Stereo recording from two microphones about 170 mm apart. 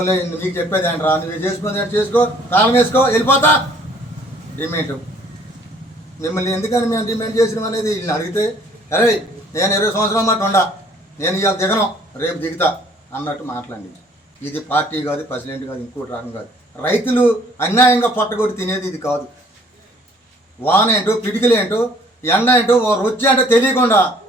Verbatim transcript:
మీకు చెప్పేది అండి రా, నువ్వు చేసుకుని చేసుకో, తాళం వేసుకో, వెళ్ళిపోతా. డిమాండ్ మిమ్మల్ని ఎందుకని మేము డిమాండ్ చేసినాం అనేది వీళ్ళని అడిగితే, అరే నేను ఇరవై సంవత్సరాల మాట ఉండా, నేను ఇవాళ దిగను, రేపు దిగుతా అన్నట్టు మాట్లాడి. ఇది పార్టీ కాదు, ప్రెసిడెంట్ కాదు, ఇంకోటి రకం కాదు. రైతులు అన్యాయంగా పొట్టగొట్టి తినేది ఇది కాదు. వాన ఏంటో, పిడికిలు ఏంటో, ఎండ ఏంటో, వచ్చి అంటే తెలియకుండా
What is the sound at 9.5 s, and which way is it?
A man's voice, 15° left (ahead or behind).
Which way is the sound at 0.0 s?
15° left (ahead or behind).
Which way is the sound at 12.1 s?
15° left (ahead or behind).